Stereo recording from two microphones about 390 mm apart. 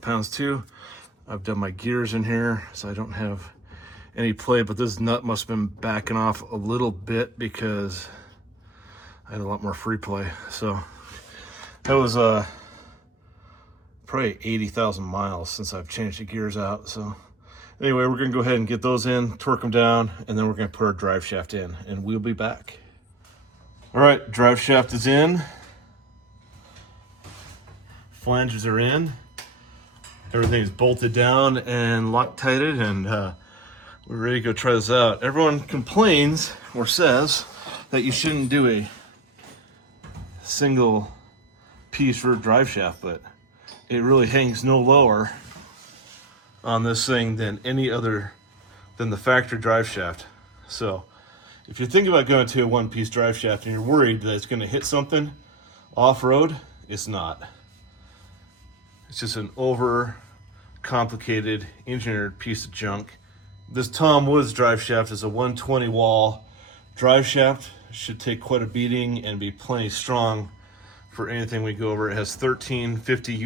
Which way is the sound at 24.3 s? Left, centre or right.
Centre.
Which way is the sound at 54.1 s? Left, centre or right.
Centre.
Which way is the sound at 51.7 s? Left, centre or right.
Centre.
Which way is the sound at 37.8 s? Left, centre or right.
Right.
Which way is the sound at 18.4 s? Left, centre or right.
Centre.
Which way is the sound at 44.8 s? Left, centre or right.
Right.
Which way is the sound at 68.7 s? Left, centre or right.
Centre.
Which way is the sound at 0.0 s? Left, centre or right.
Centre.